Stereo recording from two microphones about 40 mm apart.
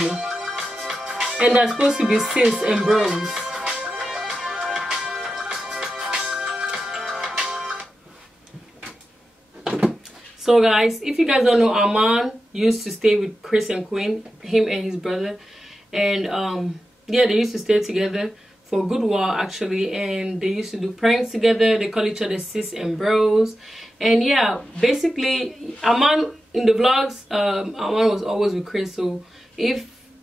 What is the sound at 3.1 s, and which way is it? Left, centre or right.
Speech, centre.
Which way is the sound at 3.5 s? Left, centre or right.
Centre.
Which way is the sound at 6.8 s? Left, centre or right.
Centre.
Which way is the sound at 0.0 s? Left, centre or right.
Centre.